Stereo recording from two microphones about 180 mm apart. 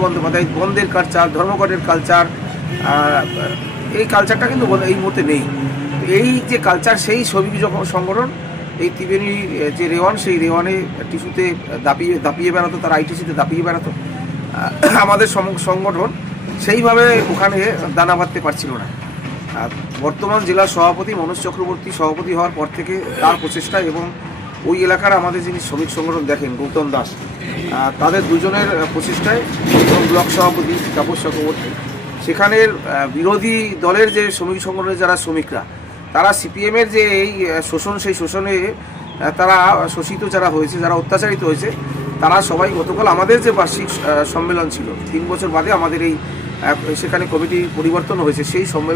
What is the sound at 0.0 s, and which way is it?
Speech, 15° left (ahead or behind).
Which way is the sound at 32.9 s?
15° left (ahead or behind).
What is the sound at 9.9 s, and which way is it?
Speech, 15° left (ahead or behind).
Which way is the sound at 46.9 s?
15° left (ahead or behind).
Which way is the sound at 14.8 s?
15° left (ahead or behind).